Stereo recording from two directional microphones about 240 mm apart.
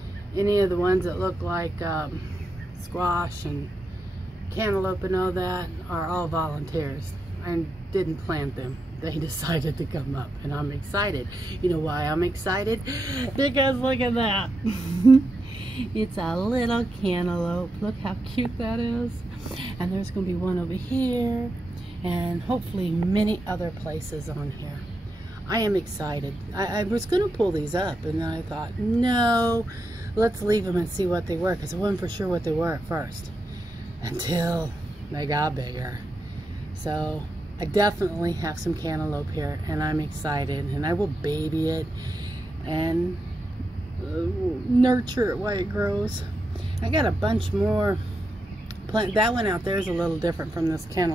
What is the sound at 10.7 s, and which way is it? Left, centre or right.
Speech, centre.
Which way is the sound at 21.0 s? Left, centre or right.
Centre.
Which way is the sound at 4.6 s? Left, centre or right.
Centre.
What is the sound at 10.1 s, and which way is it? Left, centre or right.
Speech, centre.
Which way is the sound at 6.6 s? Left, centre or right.
Centre.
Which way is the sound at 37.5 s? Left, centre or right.
Centre.